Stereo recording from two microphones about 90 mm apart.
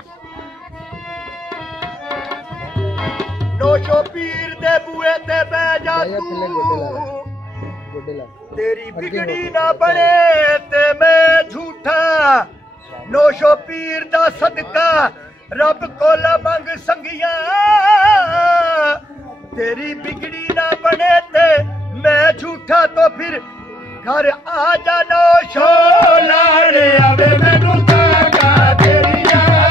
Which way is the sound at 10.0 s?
30° left (ahead or behind).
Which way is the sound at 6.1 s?
60° left (ahead or behind).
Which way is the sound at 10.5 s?
15° left (ahead or behind).